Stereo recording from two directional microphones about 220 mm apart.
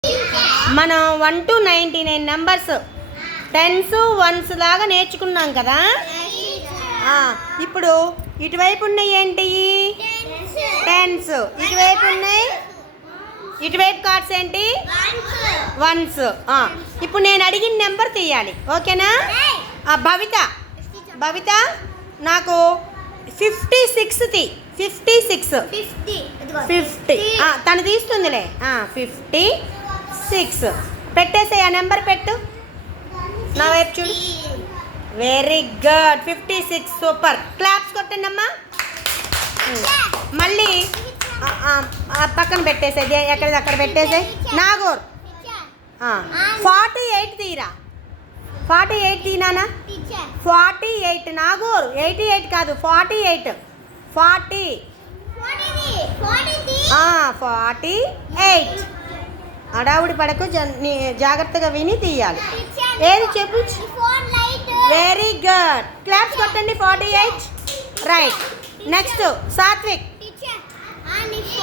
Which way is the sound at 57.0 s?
10° right (ahead or behind).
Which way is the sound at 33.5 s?
10° right (ahead or behind).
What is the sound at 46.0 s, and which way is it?
Speech, 15° right (ahead or behind).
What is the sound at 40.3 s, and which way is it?
A woman's voice, 5° right (ahead or behind).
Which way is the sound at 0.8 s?
Centre (ahead or behind).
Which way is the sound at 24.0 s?
Centre (ahead or behind).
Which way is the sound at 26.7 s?
5° right (ahead or behind).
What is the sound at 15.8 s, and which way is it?
A woman's voice, centre (ahead or behind).